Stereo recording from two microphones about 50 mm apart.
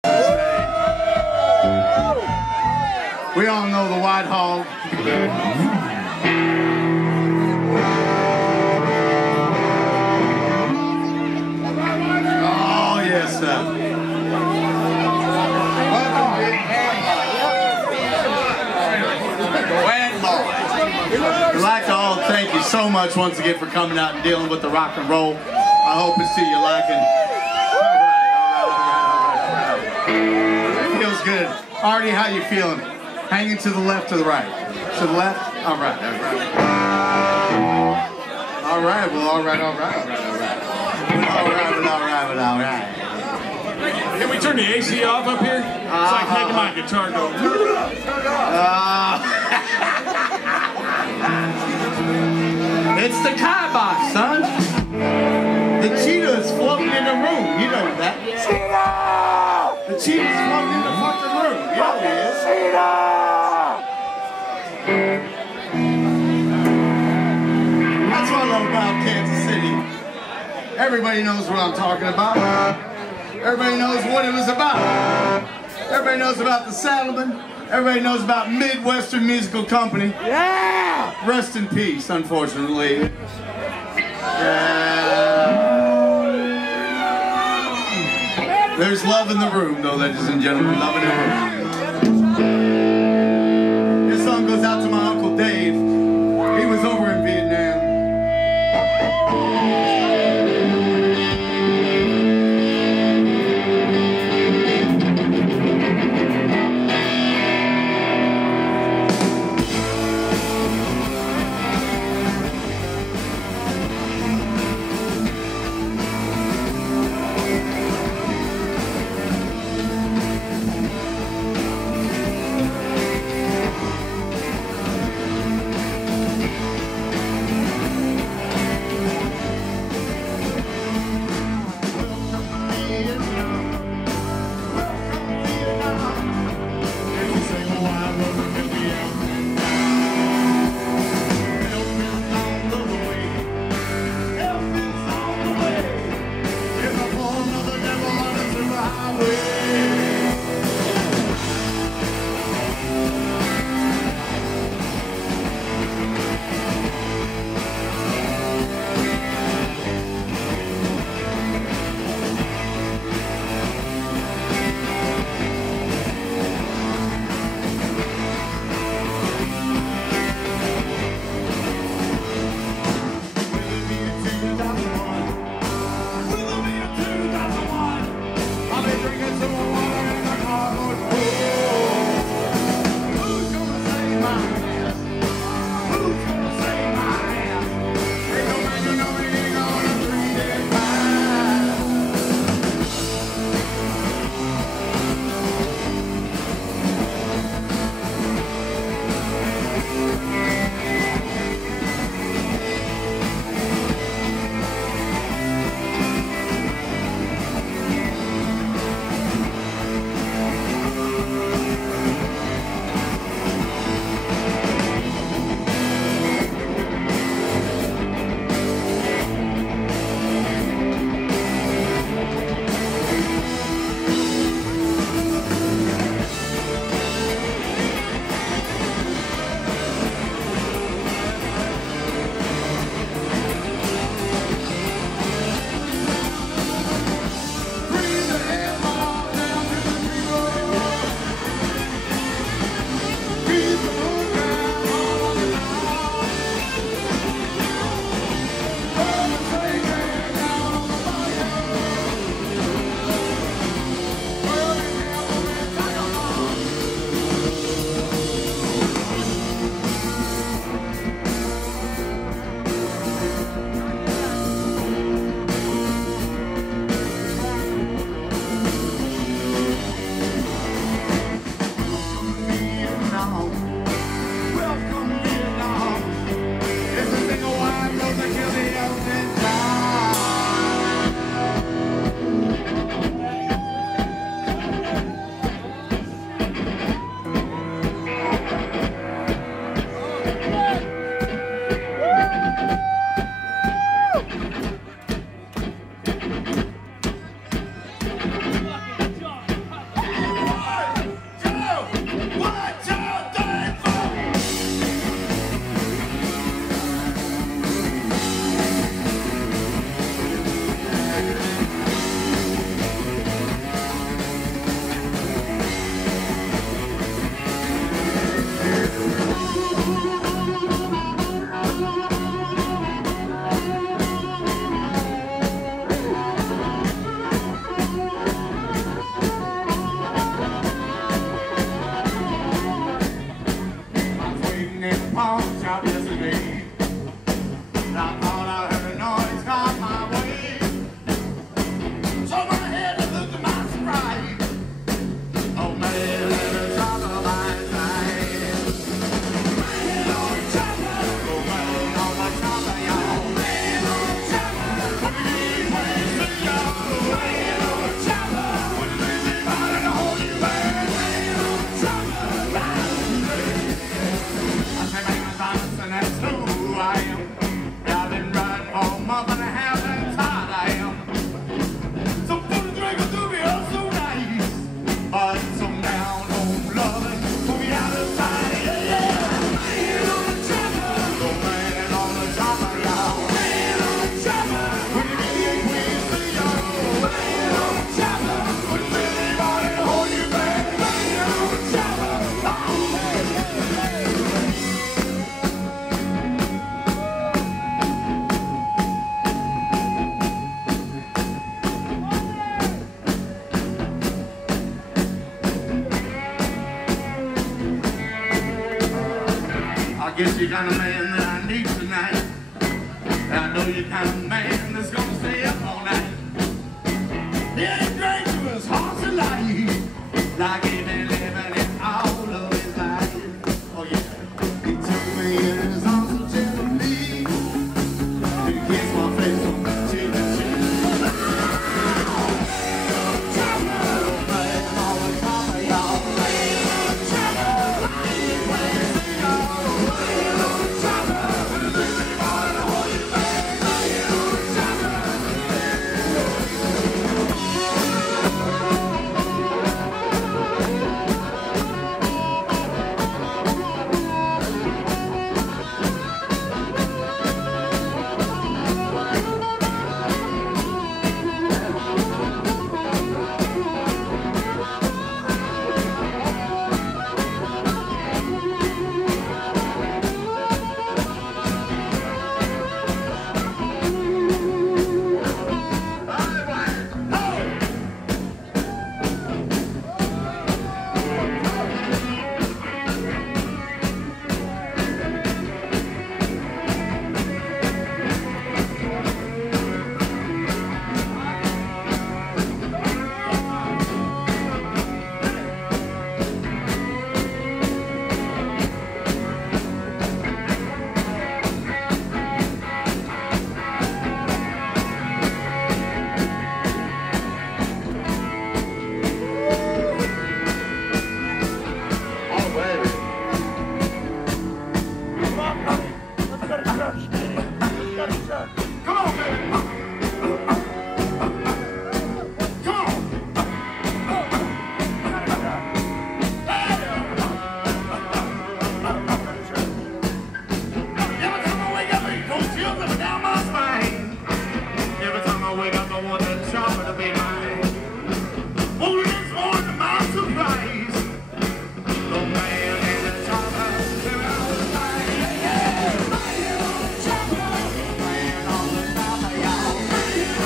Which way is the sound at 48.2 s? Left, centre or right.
Centre.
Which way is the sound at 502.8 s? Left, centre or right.
Centre.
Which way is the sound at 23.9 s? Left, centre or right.
Centre.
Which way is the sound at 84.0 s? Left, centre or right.
Centre.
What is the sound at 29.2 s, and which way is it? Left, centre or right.
Music, centre.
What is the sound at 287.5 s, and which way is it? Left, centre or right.
Music, centre.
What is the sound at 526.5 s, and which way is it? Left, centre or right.
Music, centre.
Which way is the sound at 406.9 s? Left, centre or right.
Centre.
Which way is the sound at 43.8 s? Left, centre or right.
Centre.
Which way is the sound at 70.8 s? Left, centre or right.
Centre.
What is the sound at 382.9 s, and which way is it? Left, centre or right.
Music, centre.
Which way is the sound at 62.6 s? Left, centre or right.
Centre.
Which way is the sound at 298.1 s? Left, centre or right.
Centre.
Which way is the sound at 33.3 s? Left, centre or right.
Centre.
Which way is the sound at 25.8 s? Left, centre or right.
Centre.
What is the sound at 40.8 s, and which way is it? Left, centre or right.
Chatter, centre.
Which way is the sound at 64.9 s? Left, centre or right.
Centre.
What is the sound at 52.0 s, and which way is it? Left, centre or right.
Music, centre.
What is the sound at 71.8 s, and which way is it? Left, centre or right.
Music, centre.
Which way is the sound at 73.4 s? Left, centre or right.
Centre.